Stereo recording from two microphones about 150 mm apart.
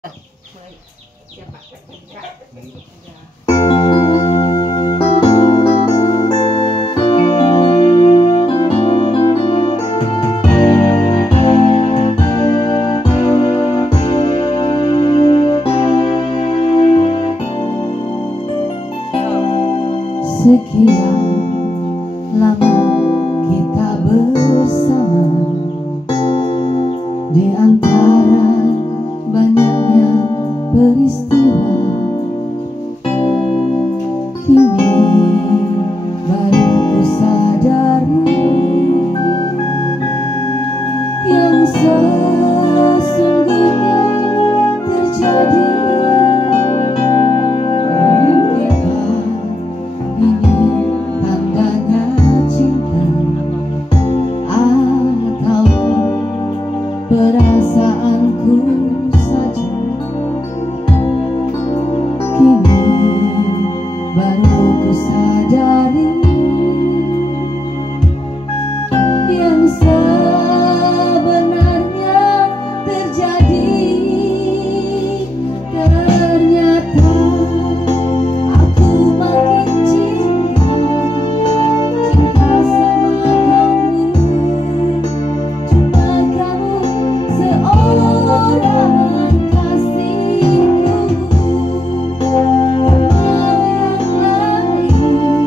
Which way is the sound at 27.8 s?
20° left (ahead or behind).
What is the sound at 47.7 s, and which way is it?
Music, 35° left (ahead or behind).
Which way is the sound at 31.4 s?
25° left (ahead or behind).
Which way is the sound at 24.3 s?
30° left (ahead or behind).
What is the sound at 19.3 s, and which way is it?
Music, 40° left (ahead or behind).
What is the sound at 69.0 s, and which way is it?
Music, 35° left (ahead or behind).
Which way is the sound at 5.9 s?
30° left (ahead or behind).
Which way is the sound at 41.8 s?
10° left (ahead or behind).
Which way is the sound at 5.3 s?
30° left (ahead or behind).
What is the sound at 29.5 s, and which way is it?
Music, 20° left (ahead or behind).